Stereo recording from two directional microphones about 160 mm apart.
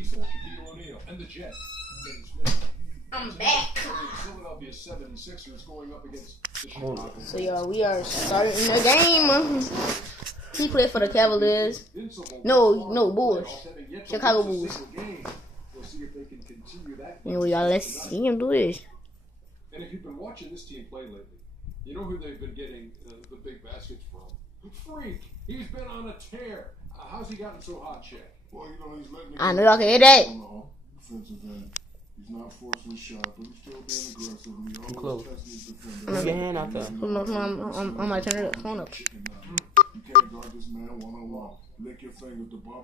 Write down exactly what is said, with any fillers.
I'm back. So y'all, we are starting the game. He played for the Cavaliers. No, no, Bulls. Chicago Bulls. Anyway, y'all, let's see him do this. And if you've been watching this team play lately, you know who they've been getting uh, the big baskets from? Freak. He's been on a tear. Uh, how's he gotten so hot, Shaq? Well, you know, he's letting I know y'all can hear that. Defensive end. He's not forcing the shot, but he's still being aggressive. And he always testing his defender. Get your hand out there. I'm, I'm, I'm, I might turn the phone up. You can't guard this man one on one. Lick your finger at the bump.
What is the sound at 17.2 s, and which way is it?
Speech, 10° left (ahead or behind).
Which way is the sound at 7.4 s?
35° left (ahead or behind).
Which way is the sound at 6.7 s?
15° right (ahead or behind).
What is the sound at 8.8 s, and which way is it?
Speech, 20° left (ahead or behind).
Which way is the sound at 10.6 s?
15° left (ahead or behind).